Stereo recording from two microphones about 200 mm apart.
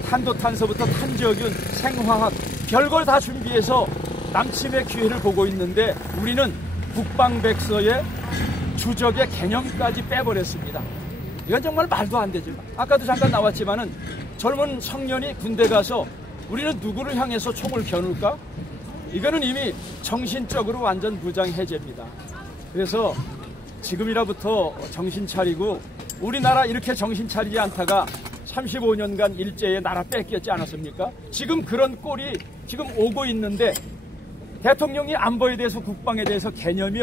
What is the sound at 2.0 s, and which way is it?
Speech, 10° left (ahead or behind).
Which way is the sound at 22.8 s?
10° left (ahead or behind).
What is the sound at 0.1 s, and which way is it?
Speech, 10° left (ahead or behind).